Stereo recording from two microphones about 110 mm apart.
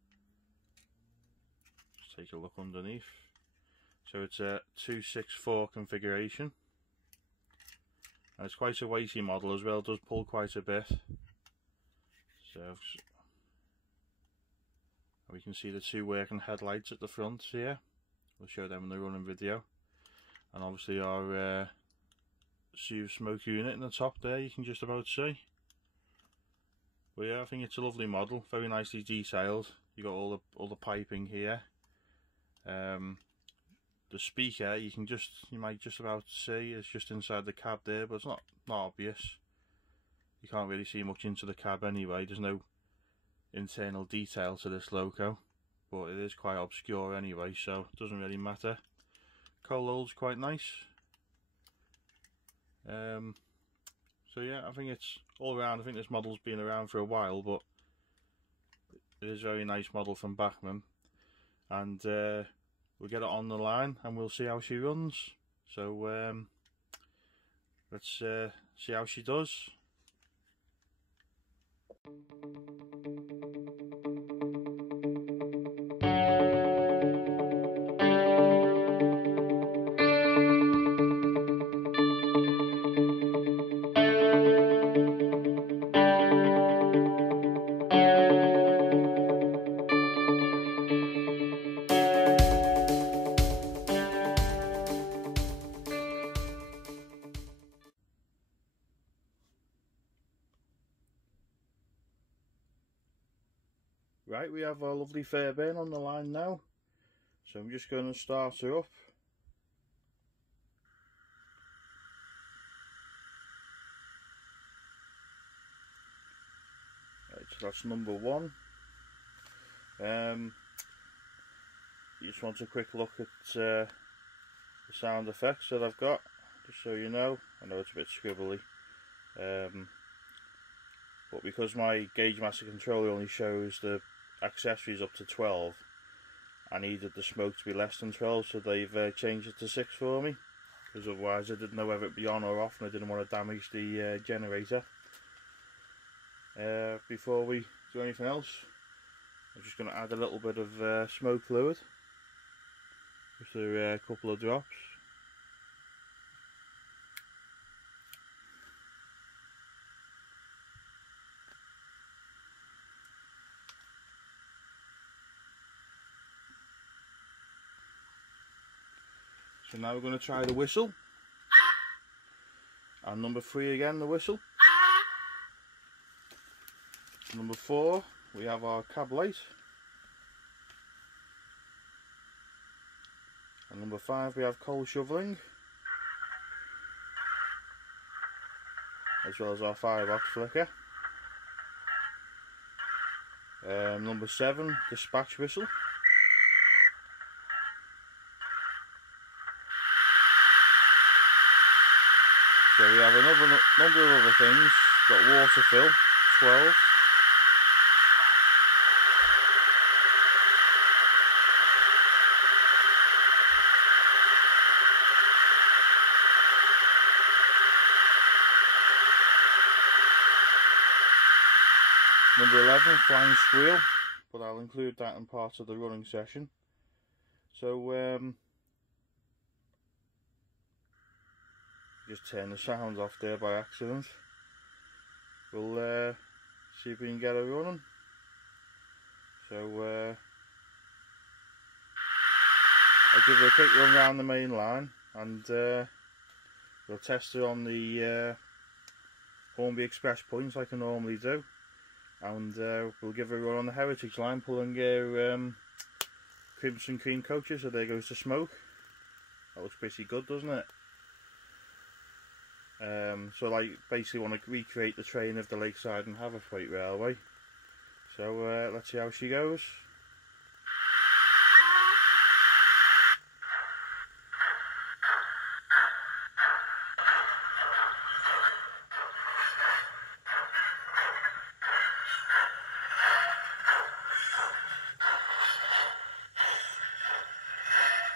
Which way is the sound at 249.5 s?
25° right (ahead or behind).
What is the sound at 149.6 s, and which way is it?
Speech, 20° right (ahead or behind).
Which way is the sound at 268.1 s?
30° right (ahead or behind).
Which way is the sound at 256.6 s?
30° right (ahead or behind).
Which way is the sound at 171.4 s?
40° right (ahead or behind).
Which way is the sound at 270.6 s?
35° right (ahead or behind).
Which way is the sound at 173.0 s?
45° right (ahead or behind).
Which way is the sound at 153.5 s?
20° right (ahead or behind).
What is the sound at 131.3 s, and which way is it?
Speech, 30° right (ahead or behind).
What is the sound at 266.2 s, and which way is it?
Speech, 15° right (ahead or behind).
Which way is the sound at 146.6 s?
30° right (ahead or behind).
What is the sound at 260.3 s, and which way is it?
Speech, 15° right (ahead or behind).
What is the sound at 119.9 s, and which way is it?
Speech, 30° right (ahead or behind).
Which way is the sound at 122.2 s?
30° right (ahead or behind).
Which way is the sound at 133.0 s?
30° right (ahead or behind).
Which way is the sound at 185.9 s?
35° right (ahead or behind).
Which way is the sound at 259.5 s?
30° right (ahead or behind).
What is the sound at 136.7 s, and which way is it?
Speech, 30° right (ahead or behind).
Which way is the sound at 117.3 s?
25° right (ahead or behind).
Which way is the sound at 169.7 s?
45° right (ahead or behind).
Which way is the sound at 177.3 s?
45° right (ahead or behind).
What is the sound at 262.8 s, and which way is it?
Speech, 30° right (ahead or behind).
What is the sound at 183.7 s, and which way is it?
Speech, 35° right (ahead or behind).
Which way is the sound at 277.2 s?
40° left (ahead or behind).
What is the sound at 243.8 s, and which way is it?
Speech, 40° right (ahead or behind).